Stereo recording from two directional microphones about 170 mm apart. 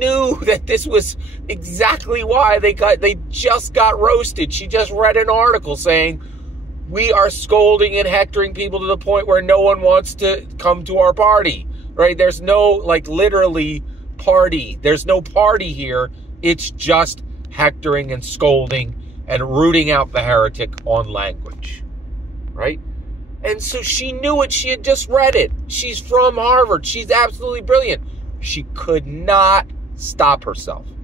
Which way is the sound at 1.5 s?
10° right (ahead or behind).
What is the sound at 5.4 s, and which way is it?
Speech, 10° right (ahead or behind).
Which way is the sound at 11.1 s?
15° right (ahead or behind).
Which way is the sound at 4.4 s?
40° left (ahead or behind).